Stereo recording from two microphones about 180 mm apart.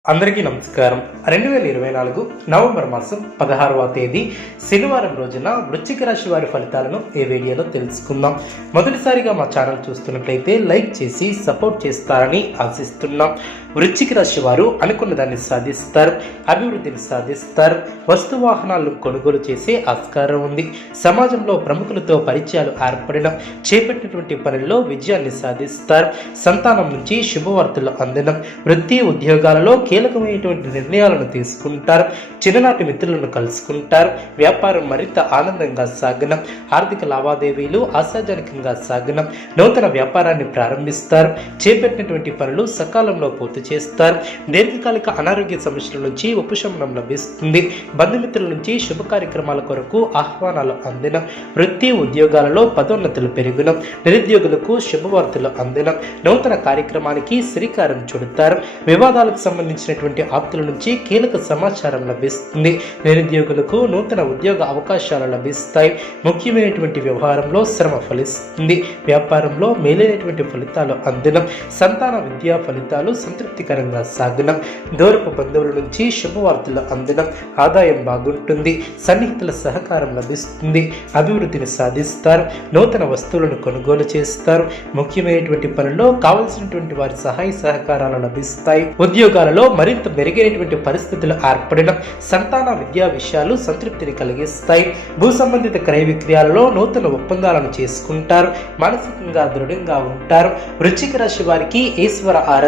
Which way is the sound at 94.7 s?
20° left (ahead or behind).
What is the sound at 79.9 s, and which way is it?
Speech, 20° left (ahead or behind).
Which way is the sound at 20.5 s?
Centre (ahead or behind).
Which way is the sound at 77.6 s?
5° left (ahead or behind).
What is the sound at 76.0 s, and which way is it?
Speech, 5° left (ahead or behind).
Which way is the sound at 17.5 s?
20° left (ahead or behind).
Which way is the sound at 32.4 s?
10° left (ahead or behind).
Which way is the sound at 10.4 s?
20° left (ahead or behind).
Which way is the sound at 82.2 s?
5° left (ahead or behind).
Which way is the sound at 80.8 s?
10° left (ahead or behind).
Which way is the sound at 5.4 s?
10° left (ahead or behind).